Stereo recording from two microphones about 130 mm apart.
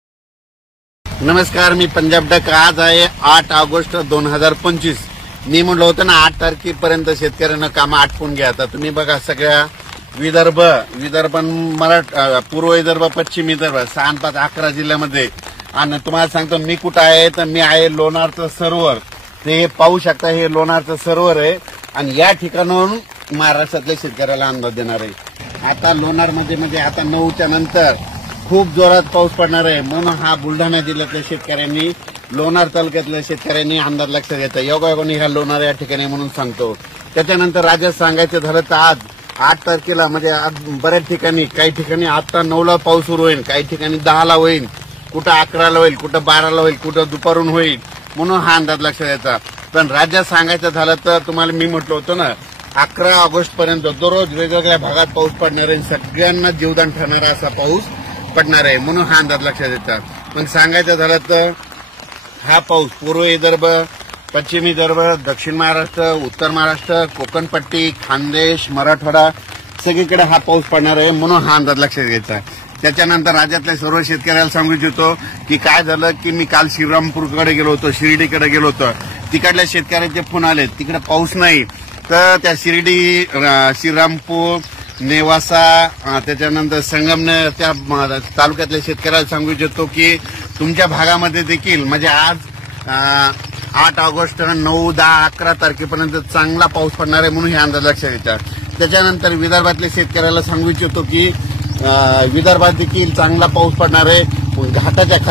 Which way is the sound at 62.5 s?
65° right (ahead or behind).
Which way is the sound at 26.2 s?
70° left (ahead or behind).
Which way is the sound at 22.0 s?
40° left (ahead or behind).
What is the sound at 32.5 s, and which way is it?
Speech, 55° left (ahead or behind).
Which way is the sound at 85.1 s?
10° left (ahead or behind).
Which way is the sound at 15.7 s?
10° right (ahead or behind).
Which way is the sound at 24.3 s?
55° left (ahead or behind).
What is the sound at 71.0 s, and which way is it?
Speech, 45° left (ahead or behind).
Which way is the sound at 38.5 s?
30° left (ahead or behind).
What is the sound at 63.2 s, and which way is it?
Speech, 55° right (ahead or behind).